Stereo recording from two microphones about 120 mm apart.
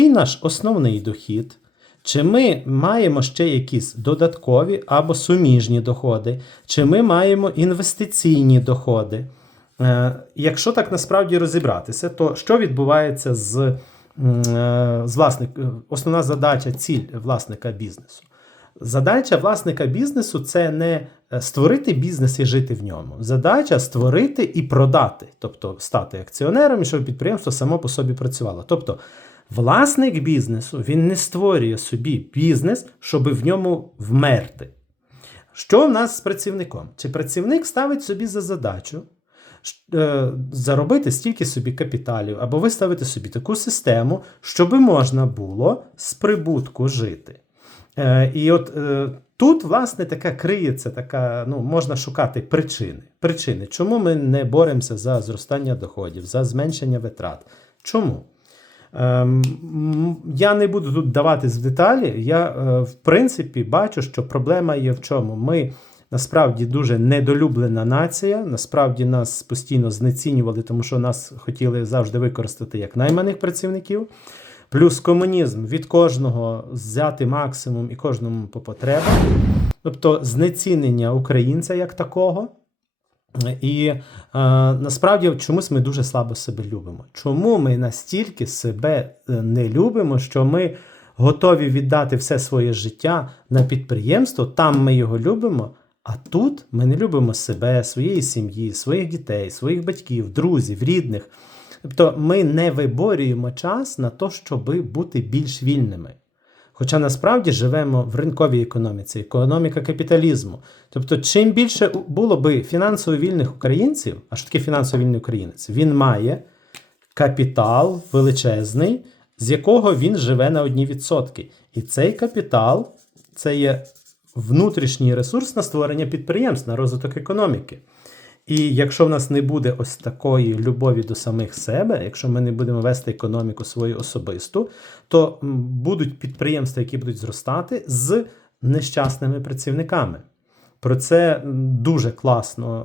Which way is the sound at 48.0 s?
25° left (ahead or behind).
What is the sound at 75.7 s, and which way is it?
Speech, 30° left (ahead or behind).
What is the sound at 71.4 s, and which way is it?
Speech, 25° left (ahead or behind).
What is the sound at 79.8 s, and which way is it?
Speech, 45° left (ahead or behind).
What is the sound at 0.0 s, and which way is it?
Speech, 40° left (ahead or behind).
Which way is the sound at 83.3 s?
45° left (ahead or behind).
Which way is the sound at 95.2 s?
30° left (ahead or behind).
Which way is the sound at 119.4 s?
40° left (ahead or behind).